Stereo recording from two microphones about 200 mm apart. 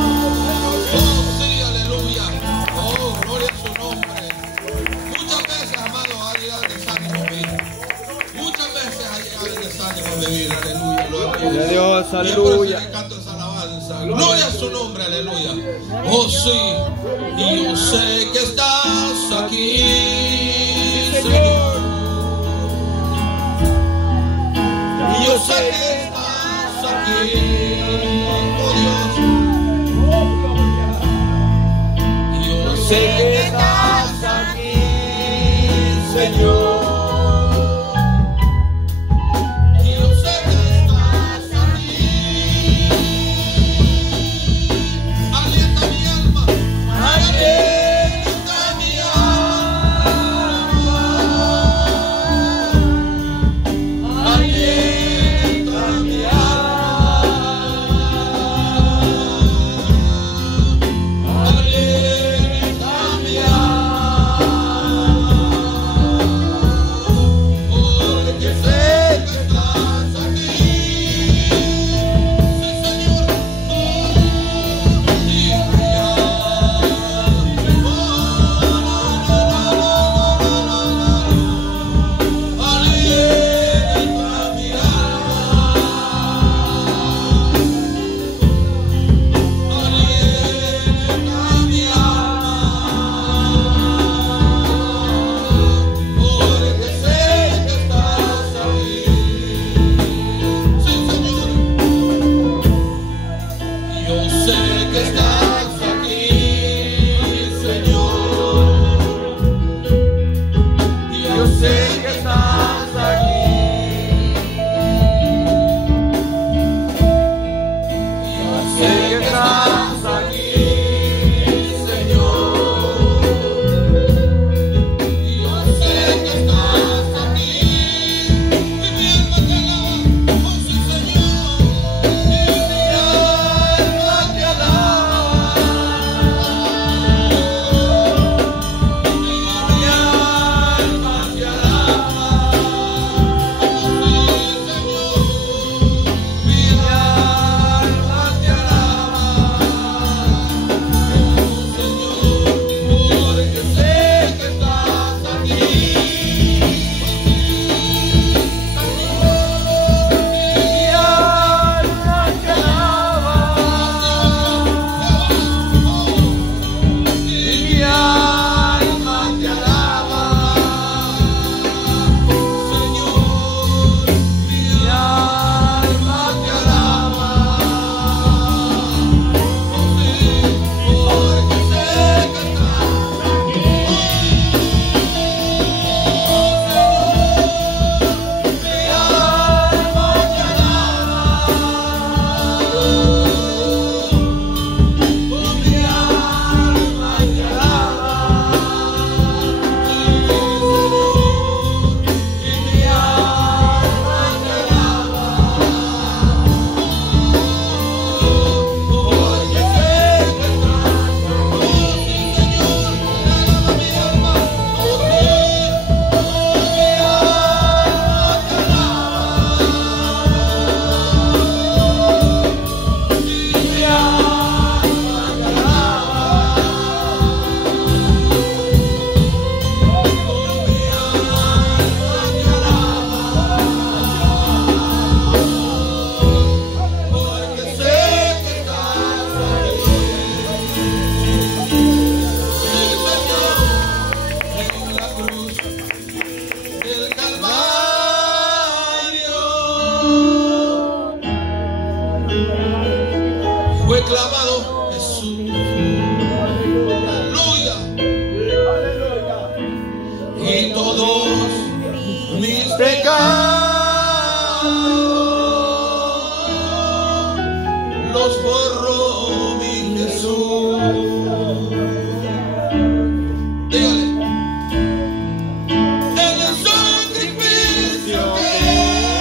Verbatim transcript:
sí, aleluya. Oh, gloria a su nombre. Muchas veces, amado, ha llegado el desánimo, vida. Muchas veces ha llegado el desánimo de vida, aleluya. Gloria a Dios, aleluya. Gloria a su nombre, aleluya. Oh sí, y yo sé que estás aquí, Señor. Y yo sé que estás aquí, oh Dios. Y yo sé que estás aquí, Señor. fue clavado Jesús. Aleluya. Y todos mis pecados los borró mi Jesús.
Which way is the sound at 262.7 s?
15° left (ahead or behind).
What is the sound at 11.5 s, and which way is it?
Music, 35° left (ahead or behind).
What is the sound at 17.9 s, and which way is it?
Music, 20° right (ahead or behind).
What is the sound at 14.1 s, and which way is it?
Music, 15° right (ahead or behind).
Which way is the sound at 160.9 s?
15° right (ahead or behind).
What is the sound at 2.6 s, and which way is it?
Music, 35° left (ahead or behind).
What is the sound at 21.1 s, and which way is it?
Music, 40° left (ahead or behind).